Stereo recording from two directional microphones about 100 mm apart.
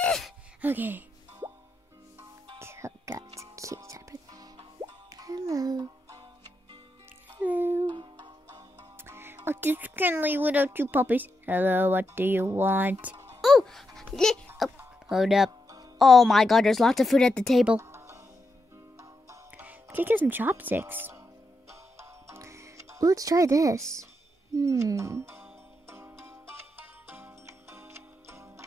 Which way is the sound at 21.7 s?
25° right (ahead or behind).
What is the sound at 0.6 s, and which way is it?
Speech, 20° right (ahead or behind).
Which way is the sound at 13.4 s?
Centre (ahead or behind).